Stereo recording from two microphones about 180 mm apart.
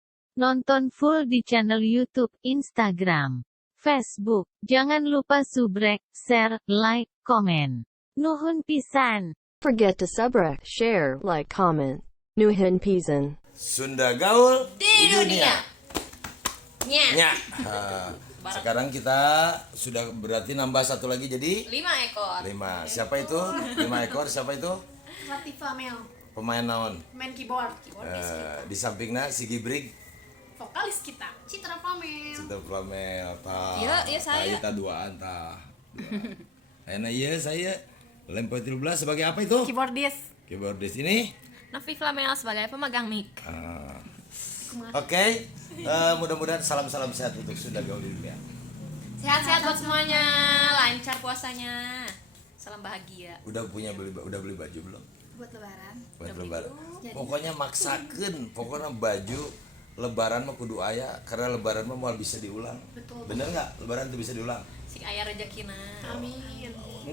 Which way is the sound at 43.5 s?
25° left (ahead or behind).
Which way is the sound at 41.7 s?
20° right (ahead or behind).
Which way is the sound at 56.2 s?
20° left (ahead or behind).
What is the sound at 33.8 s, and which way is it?
A woman's voice, 20° left (ahead or behind).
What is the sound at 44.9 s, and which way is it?
Speech, 15° left (ahead or behind).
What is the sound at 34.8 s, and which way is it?
Speech, 55° left (ahead or behind).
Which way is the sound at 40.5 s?
50° left (ahead or behind).